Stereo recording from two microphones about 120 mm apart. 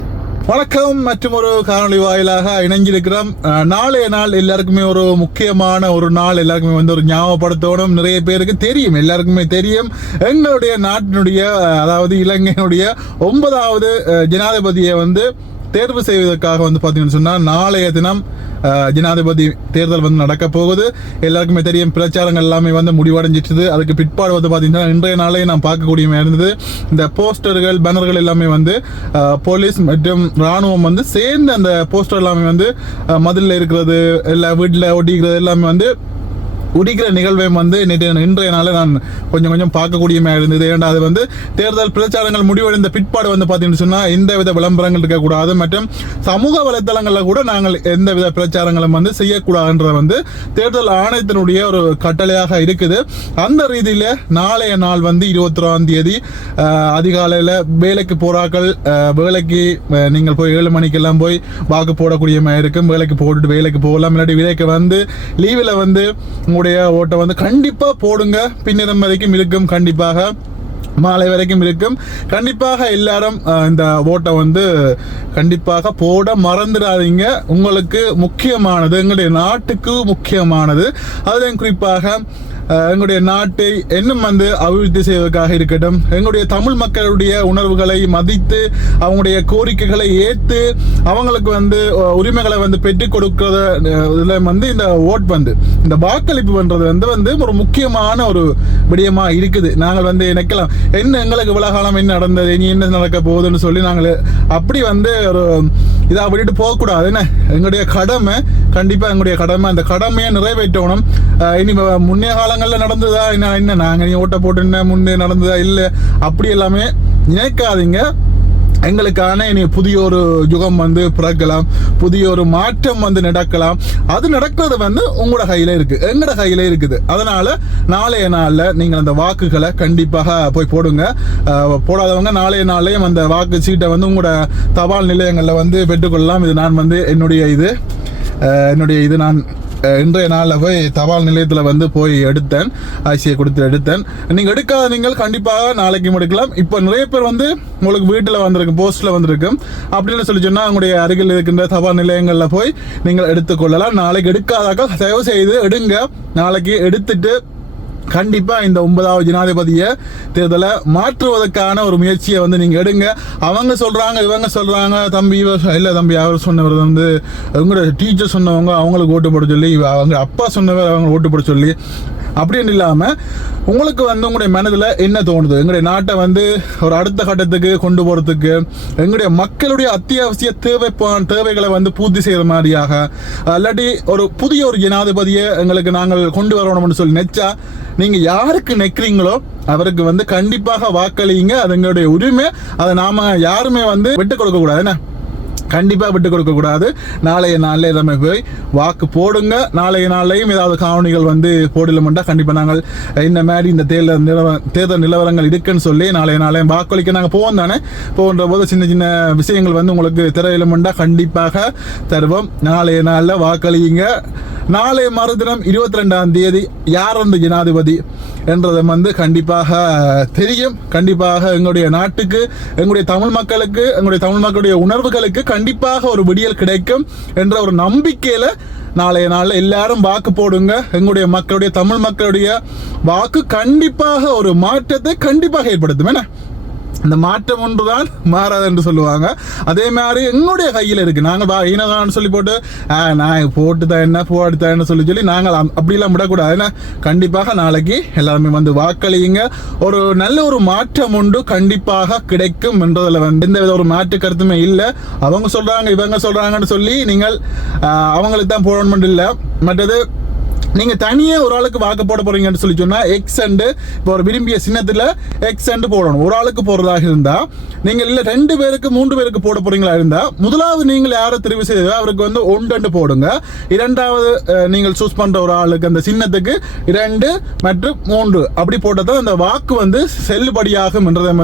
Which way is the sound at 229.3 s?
25° right (ahead or behind).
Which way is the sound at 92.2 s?
30° right (ahead or behind).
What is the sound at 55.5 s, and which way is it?
A man's voice, 50° right (ahead or behind).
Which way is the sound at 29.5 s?
35° right (ahead or behind).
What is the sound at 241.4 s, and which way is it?
Speech, 45° right (ahead or behind).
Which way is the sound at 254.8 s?
50° right (ahead or behind).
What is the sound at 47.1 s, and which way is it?
A man's voice, 50° right (ahead or behind).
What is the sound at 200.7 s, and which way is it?
Speech, 55° right (ahead or behind).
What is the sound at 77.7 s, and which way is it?
Speech, 50° right (ahead or behind).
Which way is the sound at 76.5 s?
30° right (ahead or behind).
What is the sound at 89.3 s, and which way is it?
Speech, 35° right (ahead or behind).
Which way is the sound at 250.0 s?
40° right (ahead or behind).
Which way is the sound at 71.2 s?
30° right (ahead or behind).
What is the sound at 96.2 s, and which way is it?
Speech, 35° right (ahead or behind).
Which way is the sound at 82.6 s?
45° right (ahead or behind).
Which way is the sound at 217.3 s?
25° right (ahead or behind).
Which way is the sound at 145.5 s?
40° right (ahead or behind).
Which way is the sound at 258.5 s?
50° right (ahead or behind).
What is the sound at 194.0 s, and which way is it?
Speech, 30° right (ahead or behind).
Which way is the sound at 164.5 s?
50° right (ahead or behind).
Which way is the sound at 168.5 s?
25° right (ahead or behind).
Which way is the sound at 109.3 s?
50° right (ahead or behind).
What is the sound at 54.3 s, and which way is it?
A man's voice, 45° right (ahead or behind).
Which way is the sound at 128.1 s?
35° right (ahead or behind).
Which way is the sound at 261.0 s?
45° right (ahead or behind).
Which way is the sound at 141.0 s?
60° right (ahead or behind).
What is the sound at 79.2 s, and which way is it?
Speech, 35° right (ahead or behind).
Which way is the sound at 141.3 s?
35° right (ahead or behind).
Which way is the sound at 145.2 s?
20° right (ahead or behind).